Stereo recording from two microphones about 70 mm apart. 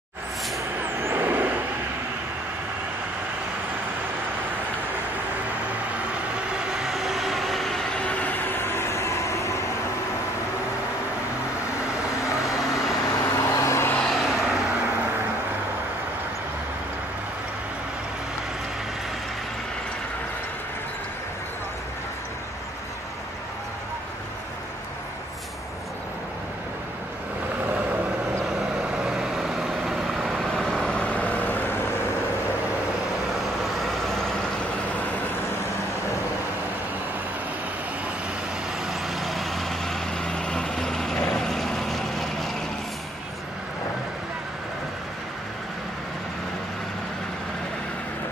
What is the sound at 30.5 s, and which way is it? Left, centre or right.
Vehicle, centre.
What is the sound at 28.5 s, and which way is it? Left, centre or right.
Vehicle, centre.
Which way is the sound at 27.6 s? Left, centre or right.
Right.